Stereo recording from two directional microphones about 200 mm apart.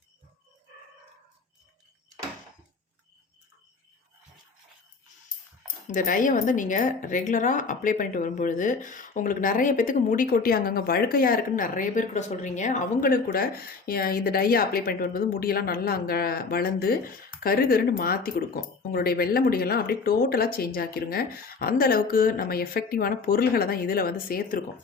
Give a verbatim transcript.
இந்த டையை வந்து நீங்கள் ரெகுலராக அப்ளை பண்ணிட்டு வரும்பொழுது உங்களுக்கு நிறைய பேத்துக்கு முடி கொட்டி அங்கங்கே வழுக்கையாக இருக்குன்னு நிறைய பேர் கூட சொல்கிறீங்க. அவங்களுக்கு கூட இந்த டையை அப்ளை பண்ணிட்டு வரும்போது முடியெல்லாம் நல்லா அங்கே வளர்ந்து கரு கருன்னு மாற்றி கொடுக்கும். உங்களுடைய வெள்ளை முடியெல்லாம் அப்படியே டோட்டலாக சேஞ்ச் ஆக்கிடுங்க. அந்த அளவுக்கு நம்ம எஃபெக்டிவான பொருள்களை தான் இதில் வந்து சேர்த்துருக்கோம்.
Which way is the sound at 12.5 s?
35° left (ahead or behind).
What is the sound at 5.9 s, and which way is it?
Speech, 40° left (ahead or behind).